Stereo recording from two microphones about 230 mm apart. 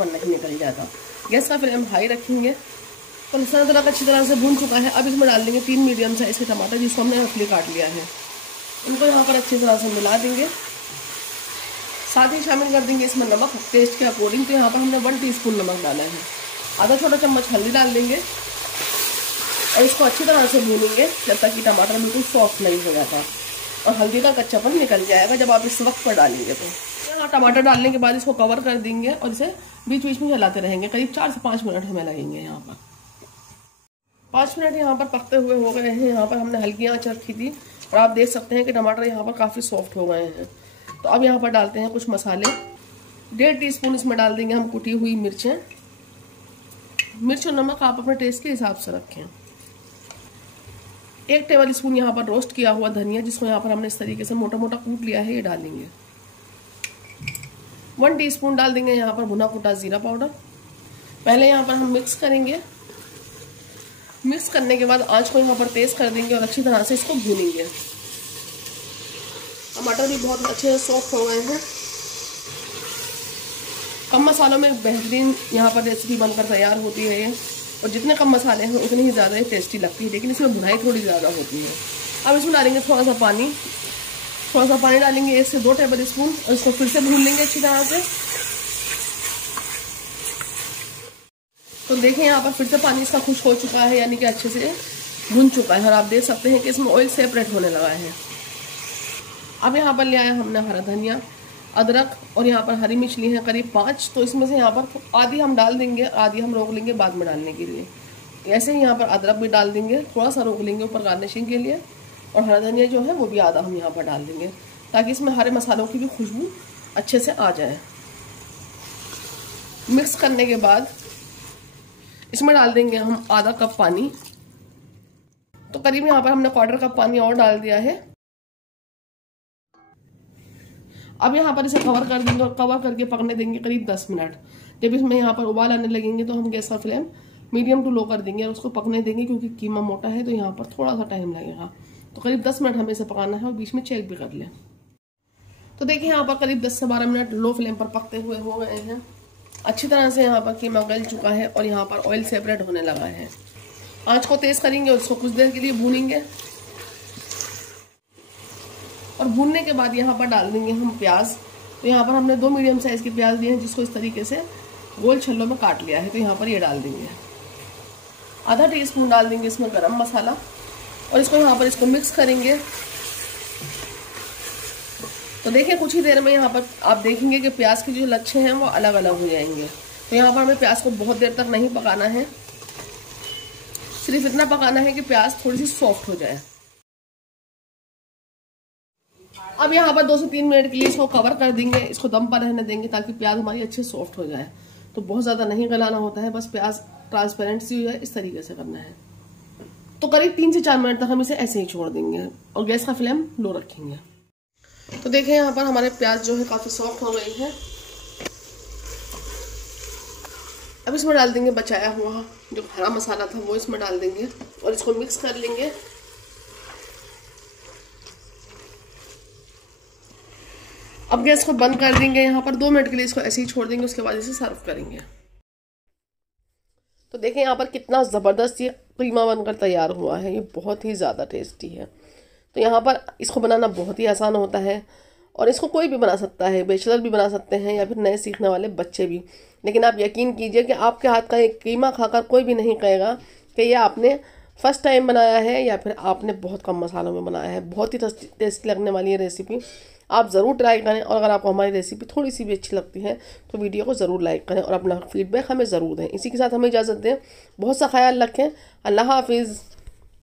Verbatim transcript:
नहीं निकल जाता। गैस का फ्लेम हाई रखेंगे। तो लहसुन अदरक अच्छी तरह से भून चुका है। अब इसमें डाल देंगे तीन मीडियम साइज के टमाटर जिसको हमने रफली काट लिया है। इनको यहाँ पर अच्छी तरह से मिला देंगे। साथ ही शामिल कर देंगे इसमें नमक टेस्ट के अकॉर्डिंग। तो यहाँ पर हमने वन टीस्पून नमक डाला है। आधा छोटा चम्मच हल्दी डाल देंगे और इसको अच्छी तरह से भूनेंगे जब तक कि टमाटर बिल्कुल सॉफ्ट नहीं हो जाता और हल्दी का कच्चापन निकल जाएगा जब आप इस वक्त पर डालेंगे। तो यहाँ टमाटर डालने के बाद इसको कवर कर देंगे और इसे बीच बीच में चलाते रहेंगे। करीब चार से पाँच मिनट हमें लगेंगे। यहाँ पर पाँच मिनट यहाँ पर पकते हुए हो गए हैं। यहाँ पर हमने हल्की आंच रखी थी और आप देख सकते हैं कि टमाटर यहाँ पर काफ़ी सॉफ्ट हो गए हैं। तो अब यहाँ पर डालते हैं कुछ मसाले। डेढ़ टी स्पून इसमें डाल देंगे हम कुटी हुई मिर्चें। मिर्च और नमक आप अपने टेस्ट के हिसाब से रखें। एक टेबल स्पून यहाँ पर रोस्ट किया हुआ धनिया जिसको यहाँ पर हमने इस तरीके से मोटा मोटा कूट लिया है, ये डालेंगे। वन टीस्पून डाल देंगे यहाँ पर भुना कुटा जीरा पाउडर। पहले यहाँ पर हम मिक्स करेंगे। मिक्स करने के बाद आंच को यहाँ पर तेज कर देंगे और अच्छी तरह से इसको भूनेंगे। टमाटर भी बहुत अच्छे से सॉफ्ट हो गए हैं। कम मसालों में बेहतरीन यहाँ पर रेसिपी बनकर तैयार होती है ये, और जितने कम मसाले हैं उतनी ही ज़्यादा टेस्टी लगती है, लेकिन इसमें भुनाई थोड़ी ज़्यादा होती है। अब इसमें डालेंगे थोड़ा सा पानी। थोड़ा सा पानी डालेंगे, एक से दो टेबल स्पून, और इसको फिर से भून लेंगे अच्छी तरह से। तो देखें यहाँ पर फिर से पानी इसका खुश्क हो चुका है, यानी कि अच्छे से भून चुका है और आप देख सकते हैं कि इसमें ऑयल सेपरेट होने लगा है। अब यहाँ पर ले आया हमने हरा धनिया, अदरक और यहाँ पर हरी मिर्च ली है करीब पाँच। तो इसमें से यहाँ पर आधी हम डाल देंगे, आधी हम रोक लेंगे बाद में डालने के लिए। ऐसे ही यहाँ पर अदरक भी डाल देंगे, थोड़ा सा रोक लेंगे ऊपर गार्निशिंग के लिए, और हरा धनिया जो है वो भी आधा हम यहाँ पर डाल देंगे ताकि इसमें हरे मसालों की भी खुशबू अच्छे से आ जाए। मिक्स करने के बाद इसमें डाल देंगे हम आधा कप पानी। तो करीब यहाँ पर हमने क्वार्टर कप पानी और डाल दिया है। अब यहाँ पर इसे कवर कर देंगे और कवर करके पकने देंगे करीब दस मिनट। जब इसमें यहाँ पर उबाल आने लगेंगे तो हम गैस का फ्लेम मीडियम टू लो कर देंगे और उसको पकने देंगे, क्योंकि कीमा मोटा है तो यहाँ पर थोड़ा सा टाइम लगेगा। तो करीब दस मिनट हमें इसे पकाना है और बीच में चेक भी कर लें। तो देखिए यहाँ पर करीब दस से बारह मिनट लो फ्लेम पर पकते हुए हो गए हैं। अच्छी तरह से यहाँ पर कीमा गल चुका है और यहाँ पर ऑयल सेपरेट होने लगा है। आंच को तेज करेंगे और उसको कुछ देर के लिए भूनेंगे, और भूनने के बाद यहाँ पर डाल देंगे हम प्याज। तो यहाँ पर हमने दो मीडियम साइज के प्याज लिए हैं जिसको इस तरीके से गोल छल्लों में काट लिया है। तो यहाँ पर ये डाल देंगे। आधा टी स्पून डाल देंगे इसमें गरम मसाला और इसको यहाँ पर इसको मिक्स करेंगे। तो देखिए कुछ ही देर में यहाँ पर आप देखेंगे कि प्याज के जो लच्छे हैं वो अलग अलग हो जाएंगे। तो यहाँ पर हमें प्याज को बहुत देर तक नहीं पकाना है, सिर्फ इतना पकाना है कि प्याज थोड़ी सी सॉफ्ट हो जाए। अब यहाँ पर दो से तीन मिनट के लिए इसको कवर कर देंगे, इसको दम पर रहने देंगे ताकि प्याज हमारी अच्छे सॉफ्ट हो जाए। तो बहुत ज़्यादा नहीं गलाना होता है, बस प्याज ट्रांसपेरेंट सी हो जाए इस तरीके से करना है। तो करीब तीन से चार मिनट तक हम इसे ऐसे ही छोड़ देंगे और गैस का फ्लेम लो रखेंगे। तो देखें यहाँ पर हमारे प्याज जो है काफ़ी सॉफ्ट हो गई है। अब इसमें डाल देंगे बचाया हुआ जो हरा मसाला था वो इसमें डाल देंगे और इसको मिक्स कर लेंगे। अब गैस को बंद कर देंगे। यहाँ पर दो मिनट के लिए इसको ऐसे ही छोड़ देंगे, उसके बाद इसे सर्व करेंगे। तो देखें यहाँ पर कितना ज़बरदस्त ये कीमा बनकर तैयार हुआ है, ये बहुत ही ज़्यादा टेस्टी है। तो यहाँ पर इसको बनाना बहुत ही आसान होता है और इसको कोई भी बना सकता है, बैचलर भी बना सकते हैं या फिर नए सीखने वाले बच्चे भी। लेकिन आप यकीन कीजिए कि आपके हाथ का एक कीमा खाकर कोई भी नहीं कहेगा कि ये आपने फर्स्ट टाइम बनाया है या फिर आपने बहुत कम मसालों में बनाया है। बहुत ही टेस्टी लगने वाली है रेसिपी, आप ज़रूर ट्राई करें। और अगर आपको हमारी रेसिपी थोड़ी सी भी अच्छी लगती है तो वीडियो को ज़रूर लाइक करें और अपना फीडबैक हमें ज़रूर दें। इसी के साथ हमें इजाज़त दें। बहुत सा ख्याल रखें। अल्लाह हाफिज़।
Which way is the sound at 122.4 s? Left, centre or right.
Left.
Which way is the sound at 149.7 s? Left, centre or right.
Left.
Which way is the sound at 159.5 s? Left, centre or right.
Left.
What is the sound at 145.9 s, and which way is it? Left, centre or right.
A woman's voice, left.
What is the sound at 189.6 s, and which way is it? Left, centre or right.
Speech, centre.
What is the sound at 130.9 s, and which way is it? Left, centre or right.
A woman's voice, left.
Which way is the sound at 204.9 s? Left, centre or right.
Centre.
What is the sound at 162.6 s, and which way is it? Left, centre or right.
A woman's voice, left.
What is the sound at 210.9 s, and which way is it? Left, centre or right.
Speech, centre.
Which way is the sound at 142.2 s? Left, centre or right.
Left.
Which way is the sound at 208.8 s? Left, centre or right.
Centre.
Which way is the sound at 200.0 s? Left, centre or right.
Centre.